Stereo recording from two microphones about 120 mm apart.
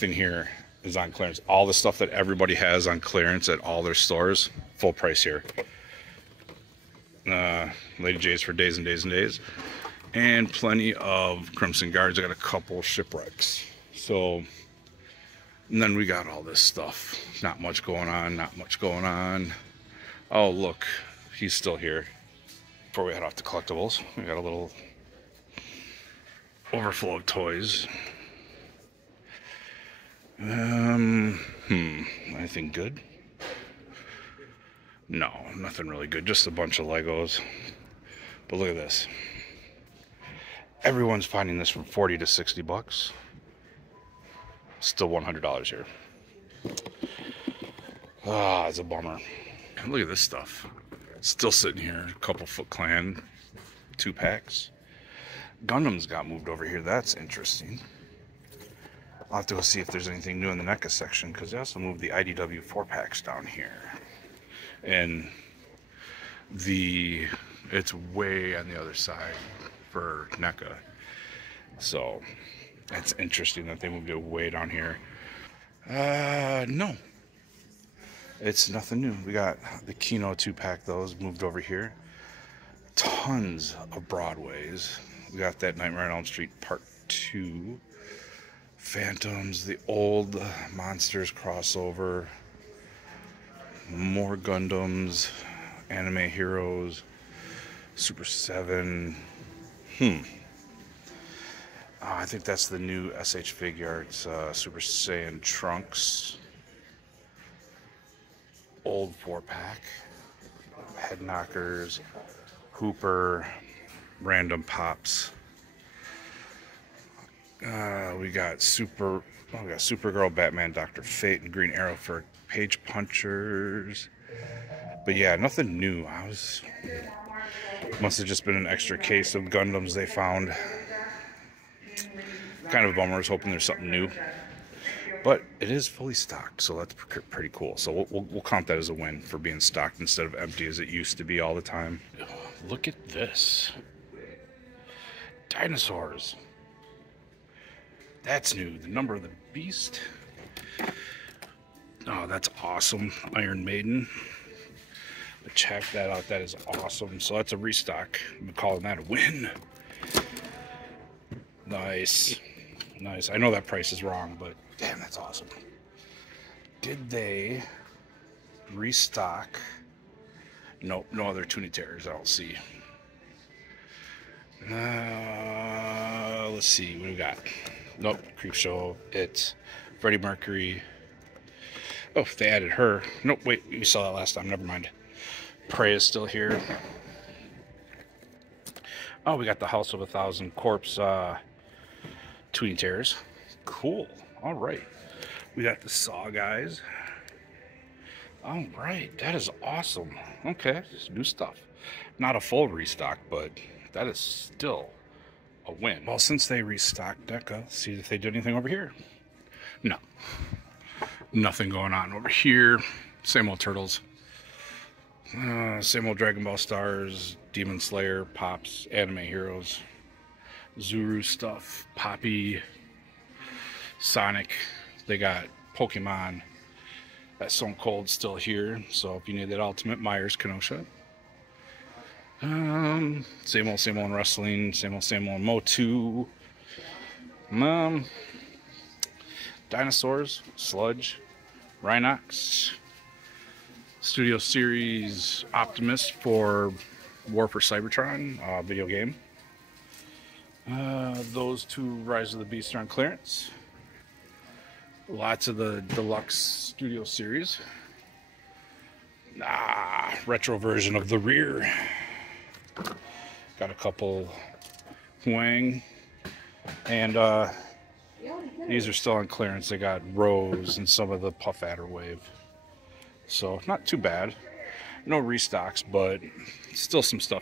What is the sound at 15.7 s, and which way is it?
Speech, 40° left (ahead or behind).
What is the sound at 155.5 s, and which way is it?
Speech, 5° left (ahead or behind).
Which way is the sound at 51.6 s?
60° left (ahead or behind).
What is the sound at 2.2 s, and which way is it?
Speech, centre (ahead or behind).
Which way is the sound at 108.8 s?
15° left (ahead or behind).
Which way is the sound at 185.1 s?
15° left (ahead or behind).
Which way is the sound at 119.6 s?
30° left (ahead or behind).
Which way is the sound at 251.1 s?
5° left (ahead or behind).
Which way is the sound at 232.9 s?
35° left (ahead or behind).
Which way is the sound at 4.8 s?
25° left (ahead or behind).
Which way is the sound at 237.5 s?
10° left (ahead or behind).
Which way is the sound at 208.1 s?
10° left (ahead or behind).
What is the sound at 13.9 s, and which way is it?
Speech, 80° left.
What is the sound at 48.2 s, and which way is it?
Speech, 5° right (ahead or behind).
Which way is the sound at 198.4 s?
20° left (ahead or behind).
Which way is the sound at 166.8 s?
35° left (ahead or behind).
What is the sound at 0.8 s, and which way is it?
Speech, 50° left (ahead or behind).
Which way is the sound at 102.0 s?
5° left (ahead or behind).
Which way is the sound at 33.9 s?
15° left (ahead or behind).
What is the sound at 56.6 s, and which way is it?
Speech, 20° left (ahead or behind).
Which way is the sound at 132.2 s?
25° left (ahead or behind).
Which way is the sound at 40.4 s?
15° left (ahead or behind).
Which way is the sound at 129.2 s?
10° left (ahead or behind).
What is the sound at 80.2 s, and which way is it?
Speech, centre (ahead or behind).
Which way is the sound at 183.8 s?
35° left (ahead or behind).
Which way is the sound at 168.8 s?
30° left (ahead or behind).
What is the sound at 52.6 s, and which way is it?
Speech, 20° left (ahead or behind).